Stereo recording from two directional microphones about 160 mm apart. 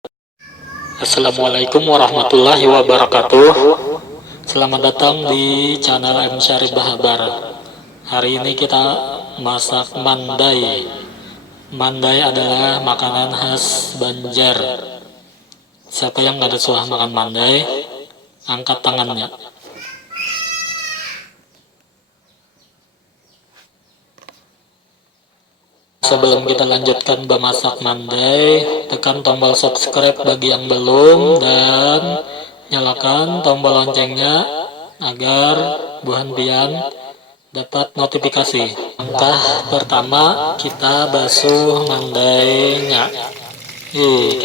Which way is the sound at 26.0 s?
30° left (ahead or behind).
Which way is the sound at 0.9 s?
Centre (ahead or behind).